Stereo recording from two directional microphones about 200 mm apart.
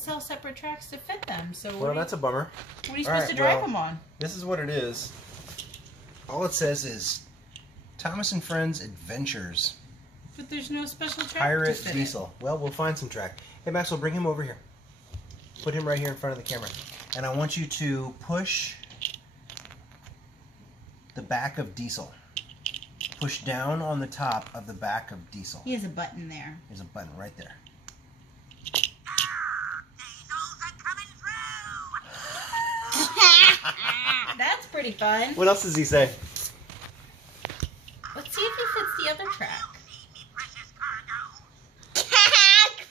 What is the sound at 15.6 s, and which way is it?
Speech, 15° left (ahead or behind).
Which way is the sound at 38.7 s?
70° left (ahead or behind).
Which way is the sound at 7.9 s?
5° left (ahead or behind).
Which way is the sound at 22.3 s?
5° left (ahead or behind).